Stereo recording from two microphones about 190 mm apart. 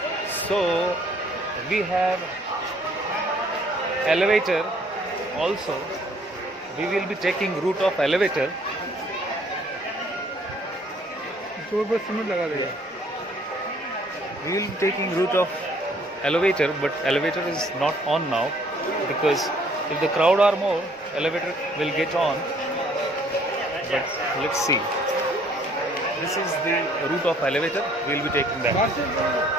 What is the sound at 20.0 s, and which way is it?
Speech, 5° right (ahead or behind).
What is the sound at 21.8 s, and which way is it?
Speech, centre (ahead or behind).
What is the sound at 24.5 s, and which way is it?
A man's voice, 15° left (ahead or behind).